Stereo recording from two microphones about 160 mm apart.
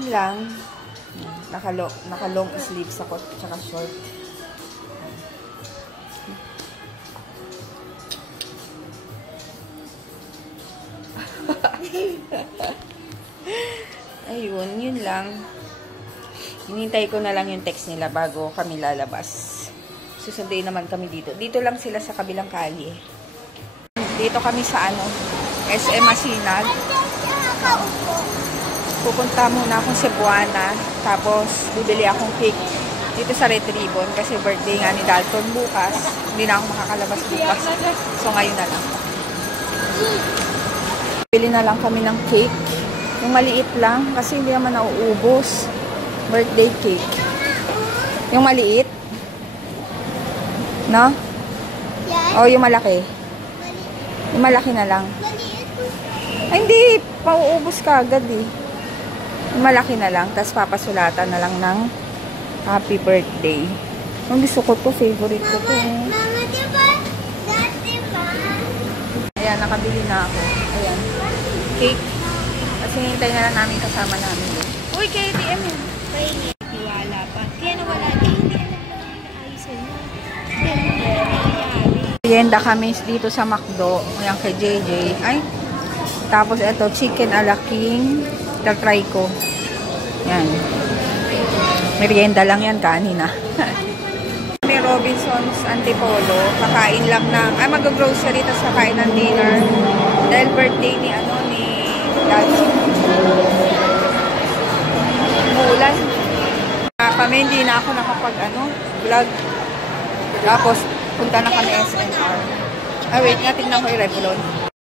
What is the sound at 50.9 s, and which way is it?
Speech, 20° right (ahead or behind).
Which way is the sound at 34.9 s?
10° right (ahead or behind).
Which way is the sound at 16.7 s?
5° right (ahead or behind).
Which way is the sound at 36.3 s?
5° right (ahead or behind).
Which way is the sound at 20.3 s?
5° right (ahead or behind).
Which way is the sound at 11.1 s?
75° right (ahead or behind).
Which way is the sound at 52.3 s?
20° right (ahead or behind).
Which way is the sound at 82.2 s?
Centre (ahead or behind).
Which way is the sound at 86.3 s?
15° right (ahead or behind).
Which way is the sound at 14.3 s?
Centre (ahead or behind).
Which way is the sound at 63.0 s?
10° right (ahead or behind).